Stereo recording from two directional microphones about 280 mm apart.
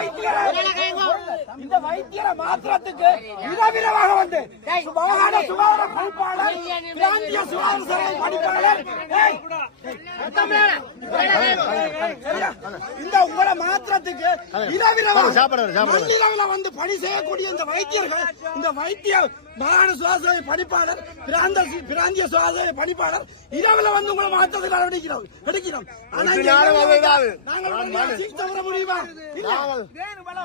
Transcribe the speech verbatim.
இந்த வைத்தியர மாத்திரத்துக்கு விதவிதமாக வந்து மாகாண சுகாதார பணிப்பாளர் பிராந்திய சுகாதார சேவை பணிப்பாளர் இந்த உங்களை மாத்திரத்துக்கு விதவிதமாக வந்து பணி செய்யக்கூடிய இந்த வைத்தியர்கள் இந்த வைத்திய மாகாண சுகாதார சேவை பணிப்பாளர் பிராந்திய சுகாதார சேவை பணிப்பாளர் இரவுல வந்து உங்களை மாற்றத்தில் நடவடிக்கிறோம் எடுக்கிறோம். ஆனா நாங்கள் சிகிச்சை பெற முடியுமா?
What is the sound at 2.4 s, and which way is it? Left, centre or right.
A man's voice, centre.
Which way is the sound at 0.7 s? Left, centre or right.
Left.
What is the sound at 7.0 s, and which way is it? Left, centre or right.
A man's voice, centre.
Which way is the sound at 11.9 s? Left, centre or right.
Centre.